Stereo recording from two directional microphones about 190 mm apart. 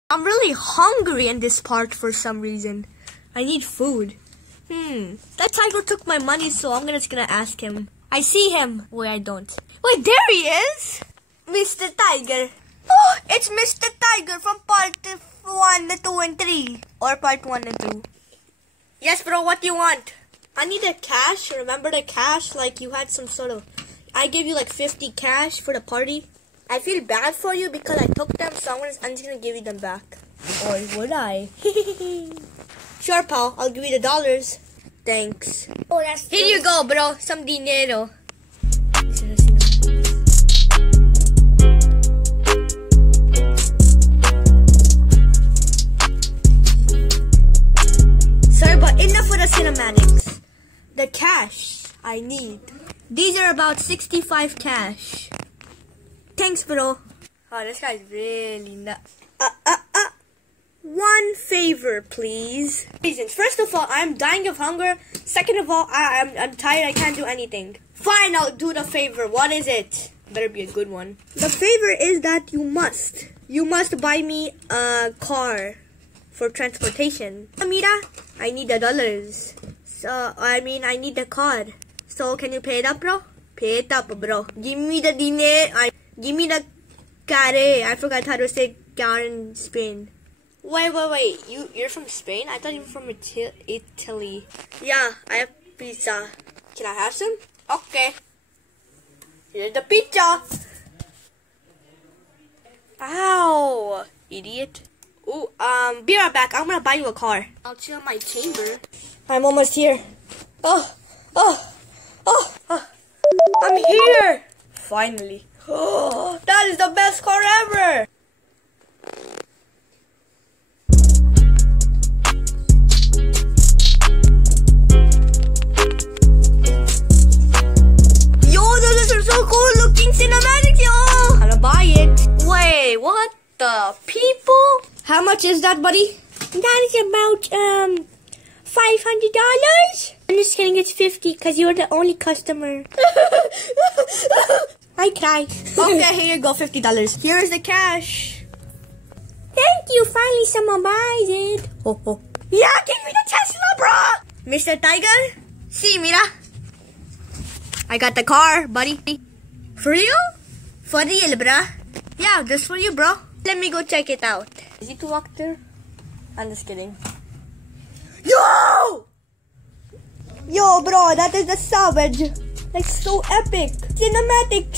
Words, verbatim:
I'm really hungry in this part for some reason. I need food. Hmm. That tiger took my money, so I'm just gonna ask him. I see him. Wait, I don't. Wait, there he is! Mister Tiger. Oh, it's Mister Tiger from part one, two, and three. Or part one and two. Yes, bro, what do you want? I need a cash. Remember the cash? Like you had some sort of... I gave you like fifty cash for the party. I feel bad for you because I took them, so I'm just, I'm just gonna give you them back. Or would I? Sure, pal. I'll give you the dollars. Thanks. Oh, that's Here nice. you go, bro. Some dinero. Sorry, but enough with the cinematics. The cash I need. These are about sixty-five cash. Thanks, bro. Oh, this guy's really nuts. Uh, uh, uh. One favor, please. Reasons. First of all, I'm dying of hunger. Second of all, I, I'm, I'm tired. I can't do anything. Fine, I'll do the favor. What is it? Better be a good one. The favor is that you must. You must buy me a car for transportation. Amira, I need the dollars. So, I mean, I need the car. So, can you pay it up, bro? Pay it up, bro. Give me the dinero. I Give me the care. I forgot how to say car in Spain. Wait, wait, wait. You, you're from Spain? I thought you were from Ita Italy. Yeah, I have pizza. Can I have some? Okay. Here's the pizza. Ow, idiot. Ooh, um, be right back. I'm gonna buy you a car. I'll chill in my chamber. I'm almost here. Oh, oh, oh, oh. I'm here. Finally. Oh, that is the best car ever! Yo, those are so cool looking cinematics, yo! Gotta buy it. Wait, what the people? How much is that, buddy? That is about, um, five hundred dollars? I'm just kidding, it's fifty because you're the only customer. I cry. Okay, here you go, fifty dollars. Here's the cash. Thank you, finally someone buys it. Oh, oh. Yeah, give me the Tesla, bro. Mister Tiger, see, mira. I got the car, buddy. For real? For real, bruh. Yeah, just for you, bro. Let me go check it out. Is he to walk there? I'm just kidding. Yo! Yo, bro, that is the Savage. Like, so epic. Cinematics.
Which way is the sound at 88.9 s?
15° left (ahead or behind).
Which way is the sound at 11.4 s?
10° left (ahead or behind).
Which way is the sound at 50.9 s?
20° left (ahead or behind).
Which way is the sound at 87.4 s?
15° left (ahead or behind).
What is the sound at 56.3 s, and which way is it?
Speech, 15° left (ahead or behind).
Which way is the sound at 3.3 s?
30° left (ahead or behind).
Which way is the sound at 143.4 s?
25° left (ahead or behind).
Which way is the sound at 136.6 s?
5° left (ahead or behind).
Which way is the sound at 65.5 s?
10° left (ahead or behind).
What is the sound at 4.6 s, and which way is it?
Speech, 35° left (ahead or behind).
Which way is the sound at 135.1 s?
20° left (ahead or behind).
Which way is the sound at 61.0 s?
10° left (ahead or behind).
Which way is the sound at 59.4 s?
10° left (ahead or behind).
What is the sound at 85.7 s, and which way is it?
A woman's voice, 5° left (ahead or behind).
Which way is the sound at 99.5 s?
15° right (ahead or behind).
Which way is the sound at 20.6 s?
90° left.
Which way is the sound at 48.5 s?
15° left (ahead or behind).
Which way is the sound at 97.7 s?
5° right (ahead or behind).